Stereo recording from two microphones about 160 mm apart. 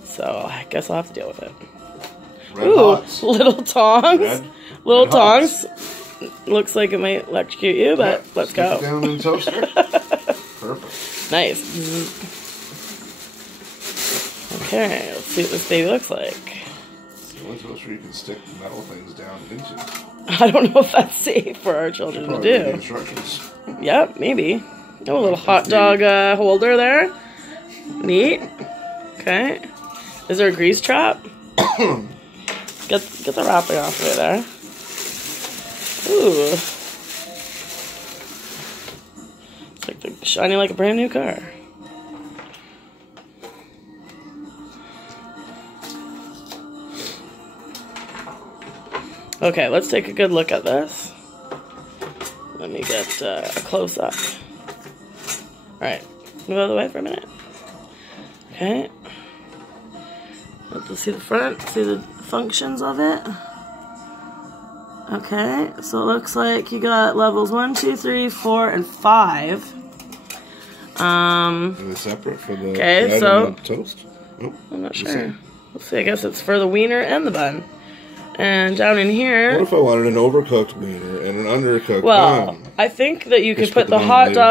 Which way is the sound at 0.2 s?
5° right (ahead or behind).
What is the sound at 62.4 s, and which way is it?
Speech, 20° right (ahead or behind).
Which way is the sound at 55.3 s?
Centre (ahead or behind).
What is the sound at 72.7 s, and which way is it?
Speech, 5° right (ahead or behind).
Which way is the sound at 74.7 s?
5° right (ahead or behind).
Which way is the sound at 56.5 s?
Centre (ahead or behind).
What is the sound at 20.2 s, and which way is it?
Speech, 5° right (ahead or behind).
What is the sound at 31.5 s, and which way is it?
Cough, 30° right (ahead or behind).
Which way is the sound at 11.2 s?
Centre (ahead or behind).